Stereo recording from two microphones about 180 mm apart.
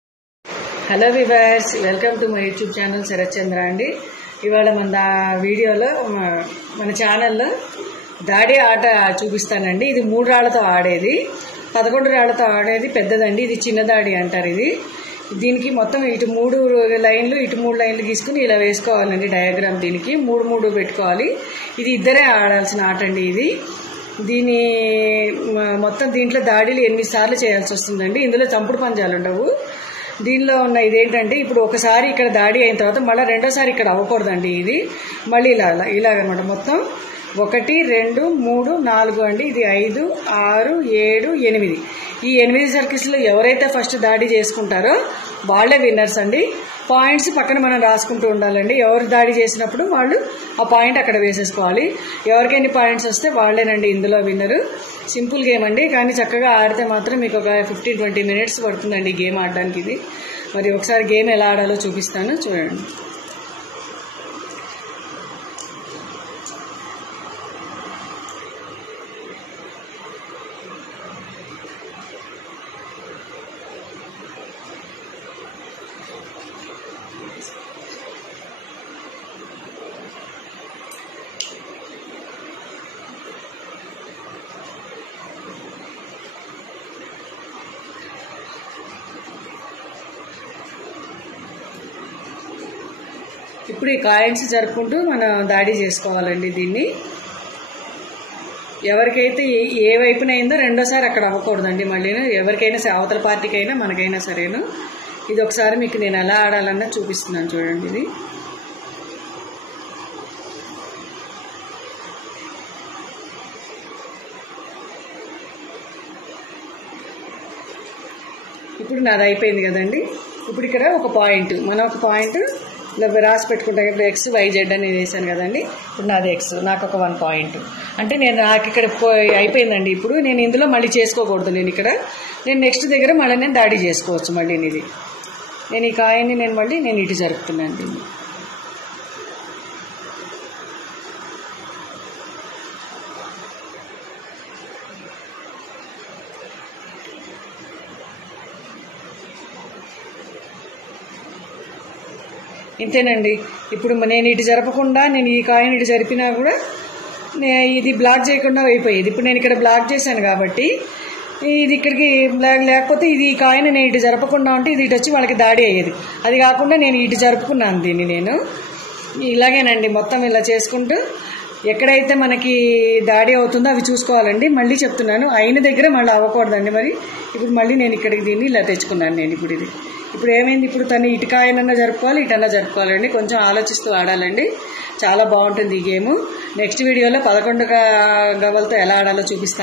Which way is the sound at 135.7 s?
55° left (ahead or behind).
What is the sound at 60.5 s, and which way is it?
A woman's voice, 65° left (ahead or behind).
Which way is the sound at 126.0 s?
45° left (ahead or behind).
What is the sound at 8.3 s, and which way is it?
A woman's voice, 60° left (ahead or behind).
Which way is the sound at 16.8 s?
65° left (ahead or behind).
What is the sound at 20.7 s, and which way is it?
A woman's voice, 70° left (ahead or behind).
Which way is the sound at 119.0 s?
70° left (ahead or behind).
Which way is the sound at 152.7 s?
50° left (ahead or behind).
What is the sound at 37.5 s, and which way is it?
A woman's voice, 65° left (ahead or behind).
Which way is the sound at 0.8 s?
50° left (ahead or behind).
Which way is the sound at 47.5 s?
60° left (ahead or behind).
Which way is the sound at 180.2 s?
75° left (ahead or behind).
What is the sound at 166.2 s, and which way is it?
A woman's voice, 55° left (ahead or behind).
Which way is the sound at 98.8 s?
65° left (ahead or behind).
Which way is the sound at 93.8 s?
65° left (ahead or behind).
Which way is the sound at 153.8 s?
55° left (ahead or behind).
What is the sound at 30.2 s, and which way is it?
A woman's voice, 65° left (ahead or behind).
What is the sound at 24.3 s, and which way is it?
Speech, 70° left (ahead or behind).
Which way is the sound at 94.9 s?
65° left (ahead or behind).